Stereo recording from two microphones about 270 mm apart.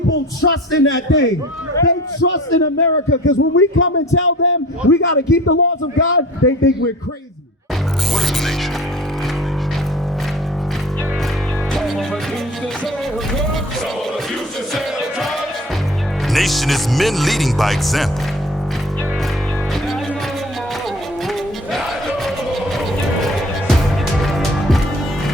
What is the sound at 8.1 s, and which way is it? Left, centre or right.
Music, centre.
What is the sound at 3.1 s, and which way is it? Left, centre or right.
A man's voice, left.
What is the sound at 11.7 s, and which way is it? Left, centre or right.
Music, centre.